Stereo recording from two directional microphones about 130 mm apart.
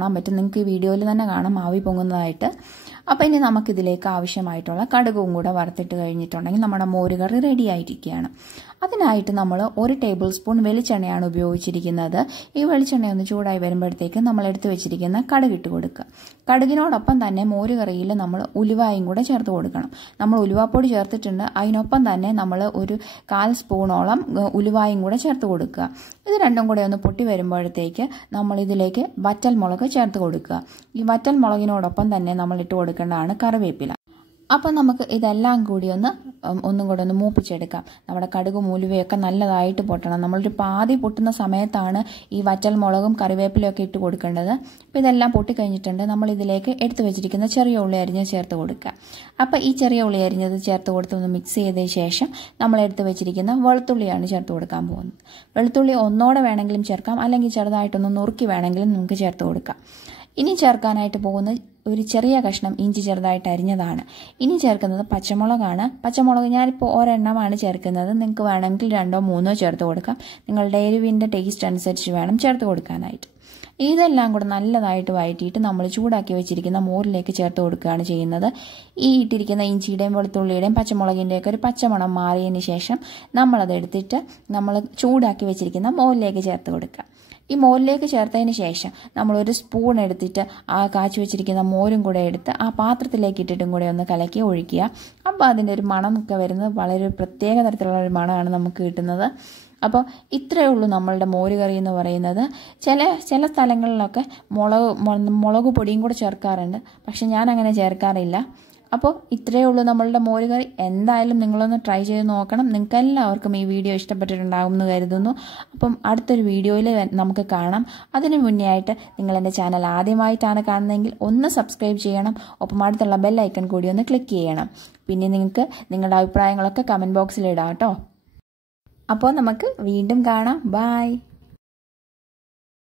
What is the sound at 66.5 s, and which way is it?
Speech, 45° right (ahead or behind).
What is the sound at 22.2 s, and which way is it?
A woman's voice, 40° right (ahead or behind).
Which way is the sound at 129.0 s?
35° right (ahead or behind).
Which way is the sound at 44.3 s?
40° right (ahead or behind).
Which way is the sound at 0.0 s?
35° right (ahead or behind).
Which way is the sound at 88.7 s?
45° right (ahead or behind).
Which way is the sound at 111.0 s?
45° right (ahead or behind).